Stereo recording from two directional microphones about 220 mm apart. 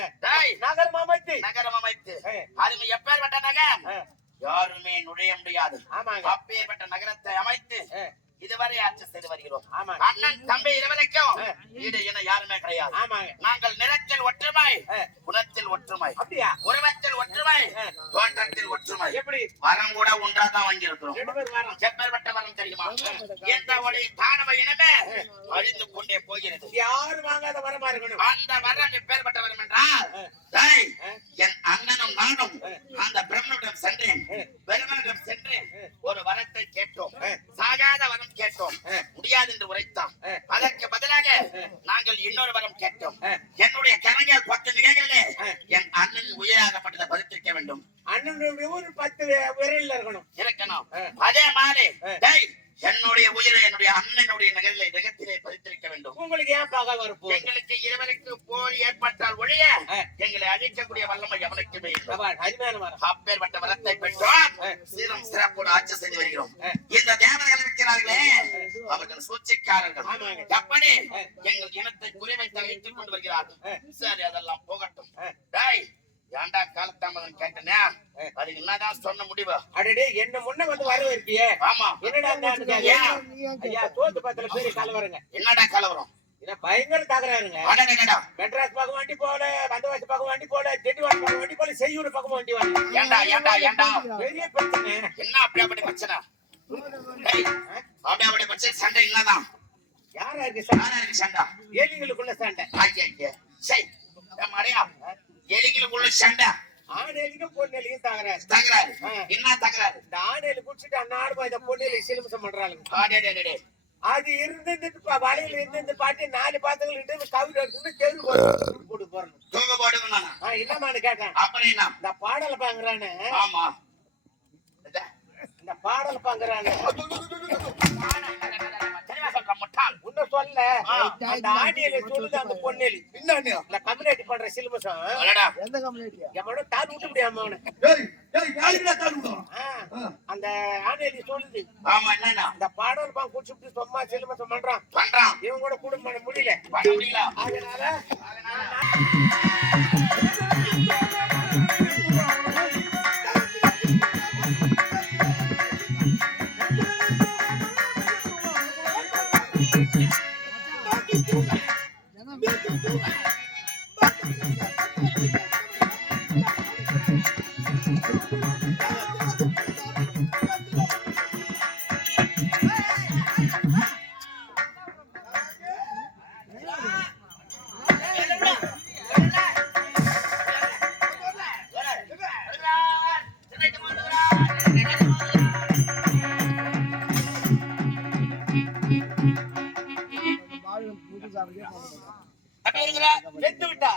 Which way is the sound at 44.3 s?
15° right (ahead or behind).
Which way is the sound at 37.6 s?
15° right (ahead or behind).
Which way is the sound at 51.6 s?
10° right (ahead or behind).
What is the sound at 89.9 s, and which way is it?
Speech, 15° right (ahead or behind).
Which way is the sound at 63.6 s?
10° right (ahead or behind).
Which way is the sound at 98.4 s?
15° right (ahead or behind).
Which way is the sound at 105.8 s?
15° right (ahead or behind).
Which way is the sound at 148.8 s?
10° right (ahead or behind).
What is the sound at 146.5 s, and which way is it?
Speech, 5° right (ahead or behind).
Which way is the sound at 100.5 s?
10° right (ahead or behind).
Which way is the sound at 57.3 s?
15° right (ahead or behind).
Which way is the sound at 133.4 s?
15° right (ahead or behind).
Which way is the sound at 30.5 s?
15° right (ahead or behind).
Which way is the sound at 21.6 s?
10° left (ahead or behind).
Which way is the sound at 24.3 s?
15° right (ahead or behind).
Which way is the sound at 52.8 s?
15° right (ahead or behind).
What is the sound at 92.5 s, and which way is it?
Speech, 15° right (ahead or behind).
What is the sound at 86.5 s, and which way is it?
Speech, 15° right (ahead or behind).